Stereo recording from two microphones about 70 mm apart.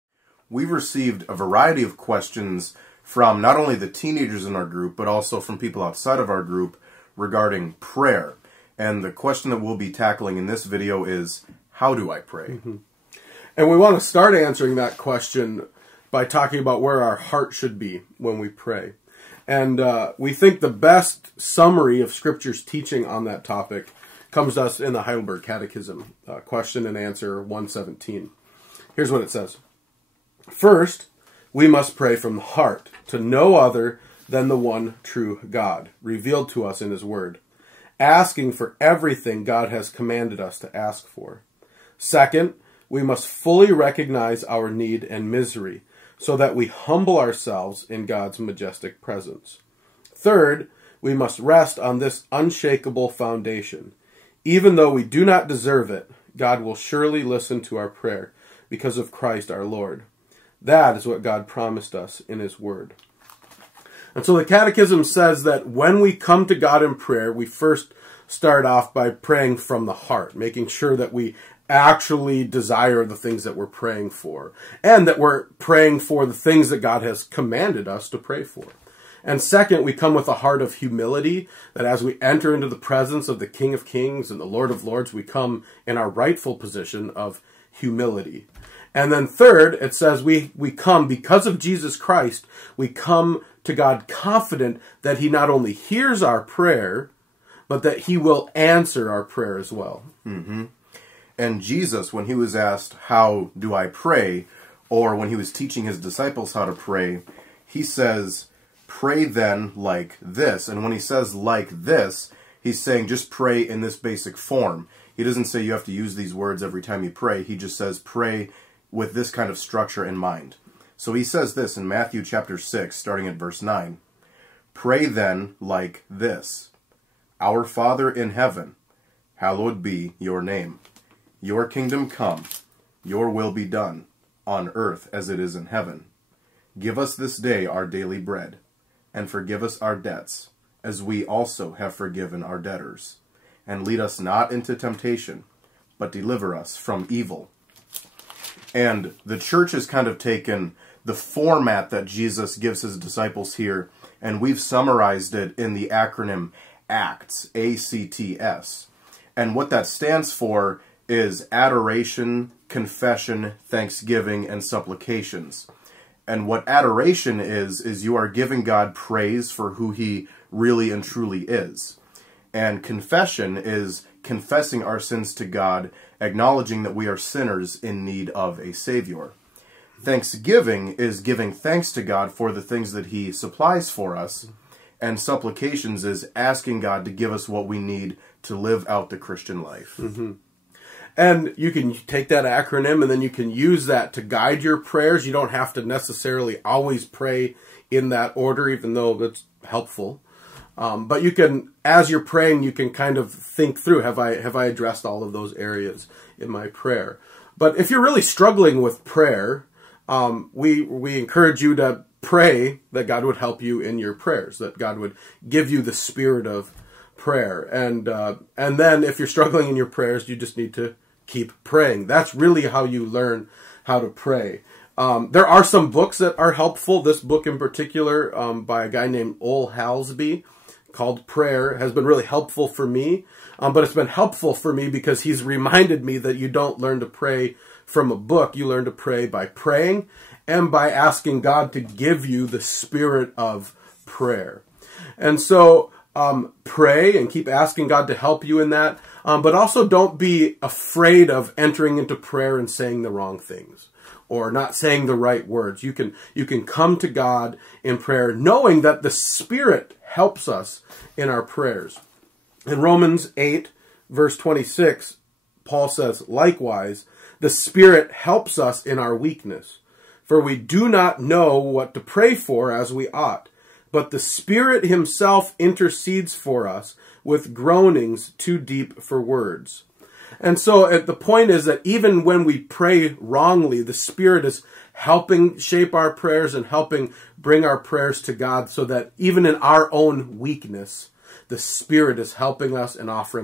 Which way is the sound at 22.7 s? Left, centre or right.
Left.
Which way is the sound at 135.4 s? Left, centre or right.
Right.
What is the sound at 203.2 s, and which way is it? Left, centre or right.
Speech, left.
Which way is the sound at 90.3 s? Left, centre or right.
Left.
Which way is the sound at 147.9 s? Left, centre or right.
Right.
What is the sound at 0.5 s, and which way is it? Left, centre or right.
Speech, right.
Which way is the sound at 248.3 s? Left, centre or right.
Left.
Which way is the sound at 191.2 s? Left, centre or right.
Left.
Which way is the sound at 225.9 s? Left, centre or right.
Left.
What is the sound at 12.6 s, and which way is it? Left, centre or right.
Speech, left.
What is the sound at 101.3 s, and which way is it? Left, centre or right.
Speech, right.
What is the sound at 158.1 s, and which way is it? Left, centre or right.
Speech, right.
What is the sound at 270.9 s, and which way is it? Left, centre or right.
Speech, left.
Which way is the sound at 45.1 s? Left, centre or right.
Left.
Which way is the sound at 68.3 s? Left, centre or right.
Left.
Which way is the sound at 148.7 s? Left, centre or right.
Right.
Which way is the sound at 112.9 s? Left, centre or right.
Right.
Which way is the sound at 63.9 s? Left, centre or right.
Left.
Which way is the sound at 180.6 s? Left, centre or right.
Right.